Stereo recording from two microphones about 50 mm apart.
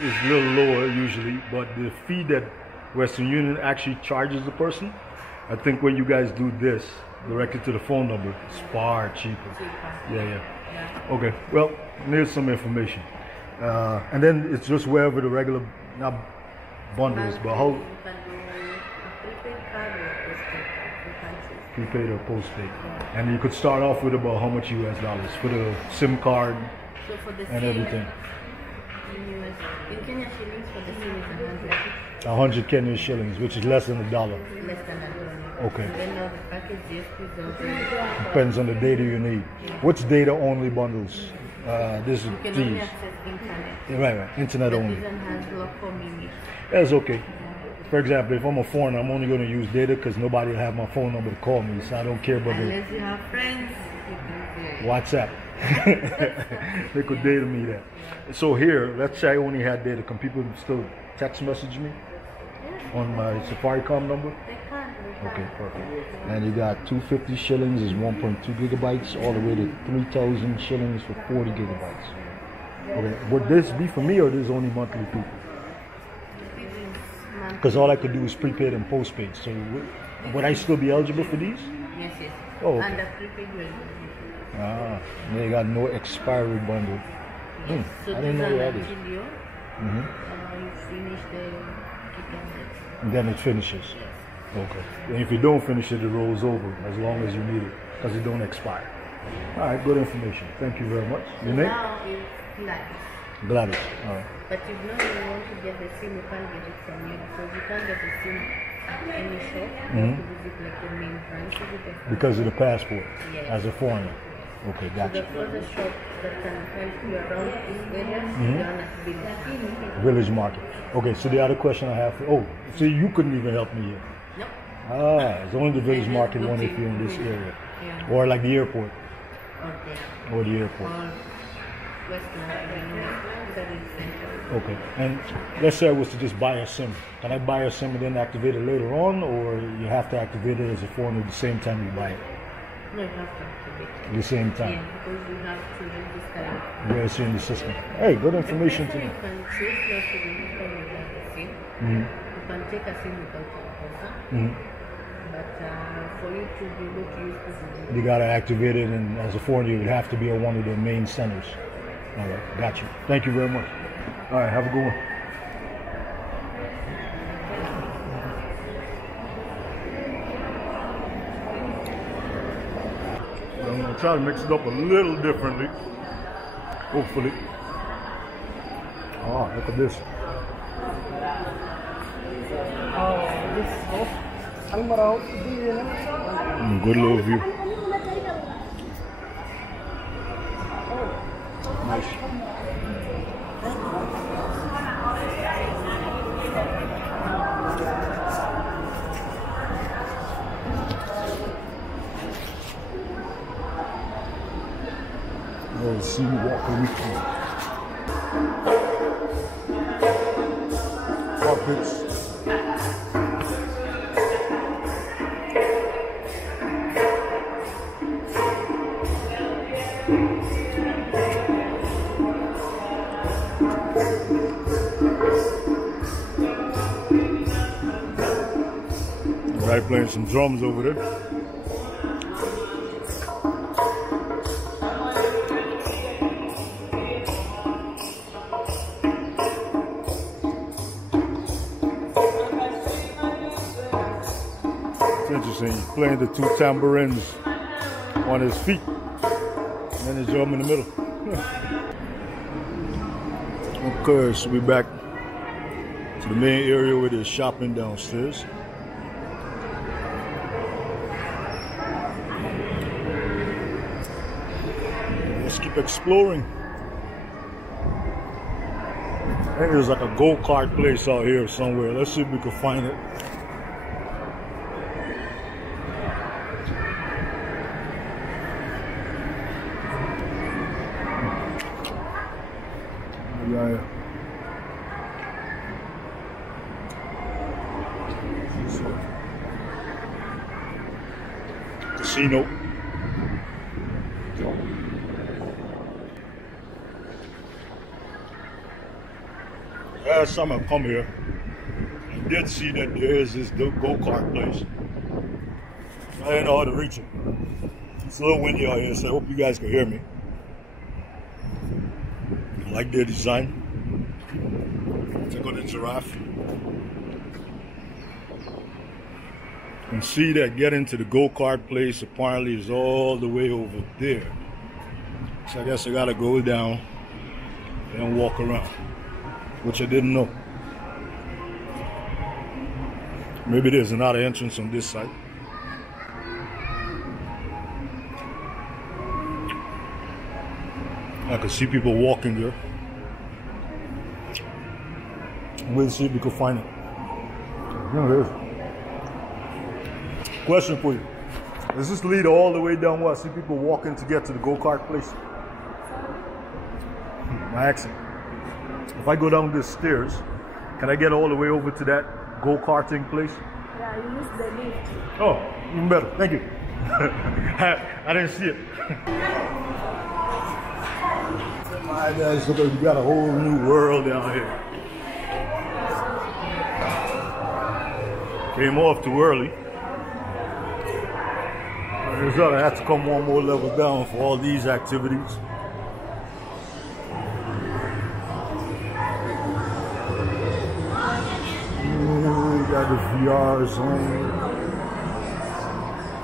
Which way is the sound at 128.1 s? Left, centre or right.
Right.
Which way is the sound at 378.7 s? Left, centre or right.
Right.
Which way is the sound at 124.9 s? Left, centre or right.
Right.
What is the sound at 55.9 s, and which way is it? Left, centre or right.
A man's voice, right.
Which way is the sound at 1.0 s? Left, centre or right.
Right.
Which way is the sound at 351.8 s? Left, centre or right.
Right.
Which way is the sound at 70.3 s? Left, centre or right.
Right.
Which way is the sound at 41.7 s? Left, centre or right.
Right.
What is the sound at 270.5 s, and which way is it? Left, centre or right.
Speech, right.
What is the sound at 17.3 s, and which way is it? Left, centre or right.
A man's voice, centre.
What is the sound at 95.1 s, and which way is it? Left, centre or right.
A man's voice, right.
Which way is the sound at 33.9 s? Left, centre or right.
Right.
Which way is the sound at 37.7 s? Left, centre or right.
Centre.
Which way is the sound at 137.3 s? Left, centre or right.
Right.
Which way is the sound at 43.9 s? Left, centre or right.
Right.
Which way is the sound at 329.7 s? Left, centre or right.
Right.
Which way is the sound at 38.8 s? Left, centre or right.
Right.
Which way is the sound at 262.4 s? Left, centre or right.
Centre.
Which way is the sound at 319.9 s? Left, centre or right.
Right.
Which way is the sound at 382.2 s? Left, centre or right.
Right.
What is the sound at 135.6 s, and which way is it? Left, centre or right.
Speech, right.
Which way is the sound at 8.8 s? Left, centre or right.
Right.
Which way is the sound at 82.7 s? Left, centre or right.
Left.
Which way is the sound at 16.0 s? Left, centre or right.
Right.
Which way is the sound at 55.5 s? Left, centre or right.
Right.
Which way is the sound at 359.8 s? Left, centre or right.
Right.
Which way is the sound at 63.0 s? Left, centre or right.
Right.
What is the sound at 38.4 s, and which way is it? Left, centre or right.
Speech, right.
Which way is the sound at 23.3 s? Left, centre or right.
Right.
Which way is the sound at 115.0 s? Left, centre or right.
Right.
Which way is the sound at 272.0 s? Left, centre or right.
Right.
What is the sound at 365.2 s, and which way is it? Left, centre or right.
A man's voice, right.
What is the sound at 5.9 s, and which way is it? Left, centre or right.
Speech, right.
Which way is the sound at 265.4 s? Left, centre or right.
Right.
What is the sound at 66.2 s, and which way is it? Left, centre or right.
Speech, right.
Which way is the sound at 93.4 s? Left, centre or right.
Right.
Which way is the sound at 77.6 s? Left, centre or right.
Right.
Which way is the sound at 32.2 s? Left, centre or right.
Right.